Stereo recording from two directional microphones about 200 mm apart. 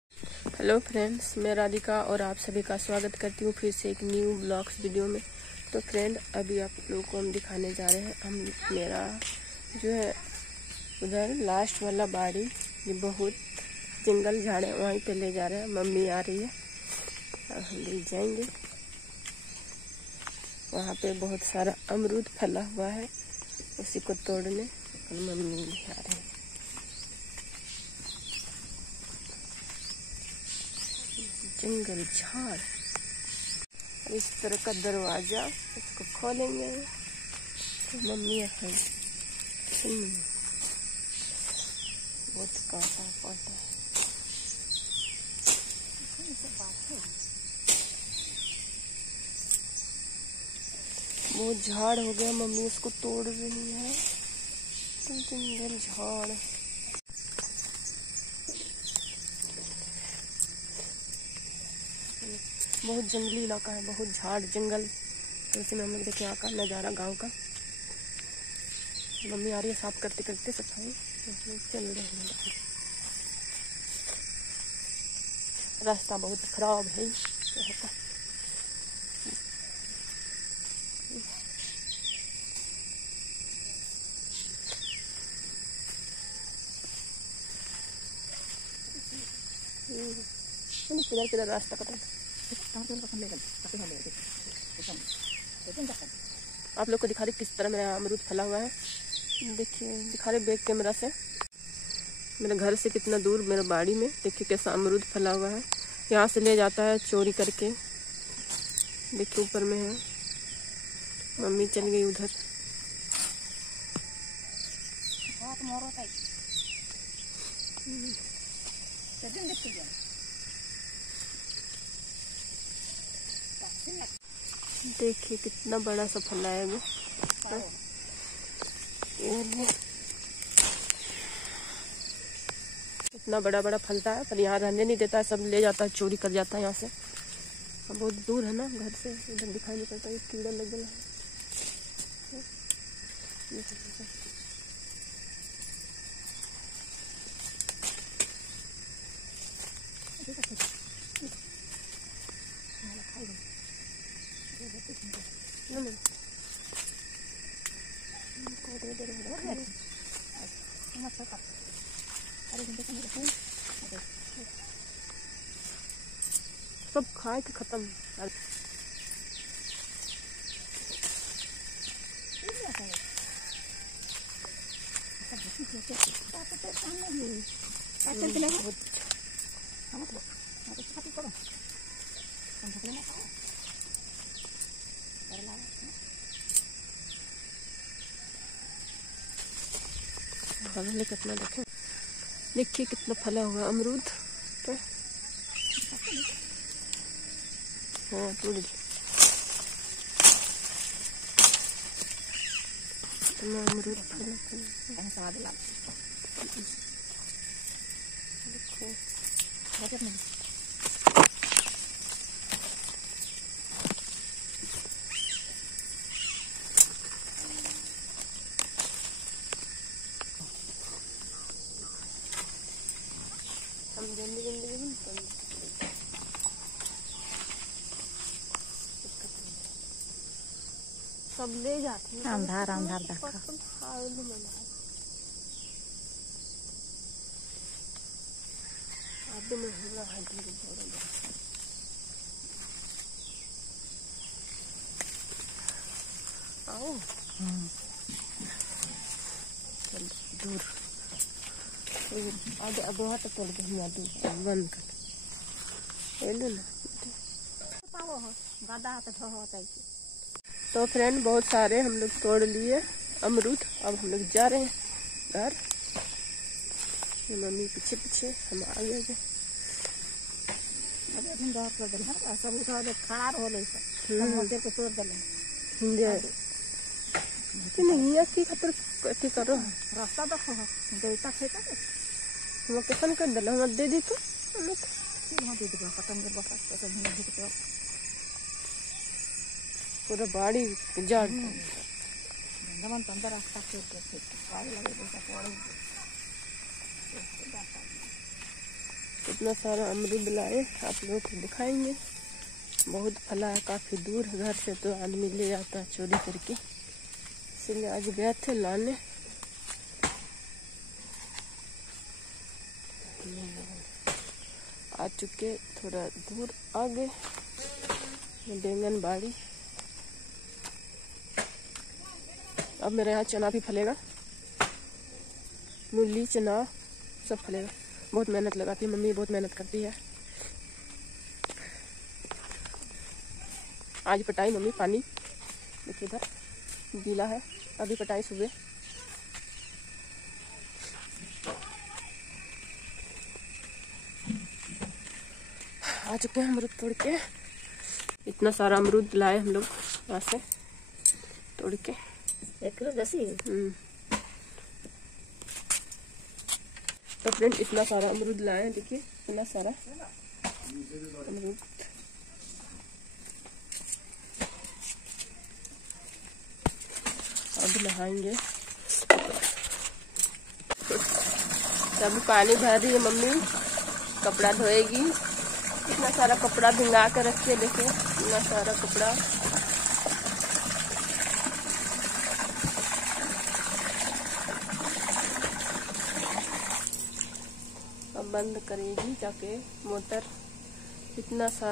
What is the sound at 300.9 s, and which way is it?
Speech, centre (ahead or behind).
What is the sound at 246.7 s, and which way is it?
Speech, centre (ahead or behind).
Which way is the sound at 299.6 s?
10° right (ahead or behind).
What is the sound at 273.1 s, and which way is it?
Speech, centre (ahead or behind).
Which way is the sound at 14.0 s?
10° right (ahead or behind).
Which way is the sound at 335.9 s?
15° left (ahead or behind).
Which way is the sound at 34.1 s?
5° left (ahead or behind).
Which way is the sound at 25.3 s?
10° right (ahead or behind).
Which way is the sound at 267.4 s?
10° right (ahead or behind).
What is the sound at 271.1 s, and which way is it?
Speech, 25° right (ahead or behind).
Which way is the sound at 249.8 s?
15° right (ahead or behind).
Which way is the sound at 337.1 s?
15° left (ahead or behind).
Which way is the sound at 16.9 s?
10° right (ahead or behind).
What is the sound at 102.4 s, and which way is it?
Speech, centre (ahead or behind).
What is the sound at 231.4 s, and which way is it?
Speech, 5° right (ahead or behind).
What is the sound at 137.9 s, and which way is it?
Speech, centre (ahead or behind).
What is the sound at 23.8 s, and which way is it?
Speech, 5° right (ahead or behind).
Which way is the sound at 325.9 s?
10° right (ahead or behind).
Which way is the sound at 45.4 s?
30° right (ahead or behind).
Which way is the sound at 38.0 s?
20° right (ahead or behind).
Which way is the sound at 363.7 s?
50° left (ahead or behind).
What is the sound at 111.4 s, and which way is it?
Speech, centre (ahead or behind).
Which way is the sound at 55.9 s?
Centre (ahead or behind).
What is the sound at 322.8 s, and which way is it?
Speech, centre (ahead or behind).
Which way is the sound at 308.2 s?
5° right (ahead or behind).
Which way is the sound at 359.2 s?
35° right (ahead or behind).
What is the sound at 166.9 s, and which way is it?
Cricket, centre (ahead or behind).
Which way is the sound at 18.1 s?
10° right (ahead or behind).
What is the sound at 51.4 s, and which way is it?
Speech, centre (ahead or behind).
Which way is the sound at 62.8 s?
5° right (ahead or behind).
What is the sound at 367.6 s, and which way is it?
Speech, 5° left (ahead or behind).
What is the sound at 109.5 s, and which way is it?
Speech, centre (ahead or behind).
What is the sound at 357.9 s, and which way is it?
Speech, 40° right (ahead or behind).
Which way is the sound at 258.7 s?
15° right (ahead or behind).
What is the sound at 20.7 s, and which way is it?
Speech, centre (ahead or behind).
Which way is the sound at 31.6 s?
10° right (ahead or behind).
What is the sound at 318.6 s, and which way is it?
Speech, 5° left (ahead or behind).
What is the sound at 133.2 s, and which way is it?
Speech, centre (ahead or behind).